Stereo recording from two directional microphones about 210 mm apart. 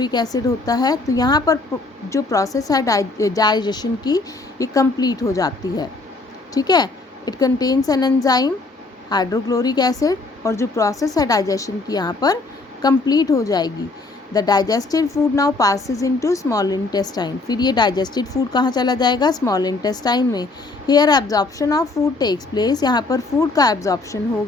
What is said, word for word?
Uric acid होता है, तो यहाँ पर जो प्रोसेस है डाइजेशन की ये कंप्लीट हो जाती है। ठीक है, it contains an enzyme hydrochloric acid, और जो प्रोसेस है डाइजेशन की यहाँ पर कंप्लीट हो जाएगी। The digested food now passes into small intestine, फिर ये डाइजेस्टेड फूड कहाँ चला जाएगा, स्मॉल इंटेस्टाइन में। Hair absorption of food takes place, यहाँ पर फूड का एब्जॉर्प्शन होगा।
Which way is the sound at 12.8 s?
20° left (ahead or behind).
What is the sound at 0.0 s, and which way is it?
A woman's voice, 20° left (ahead or behind).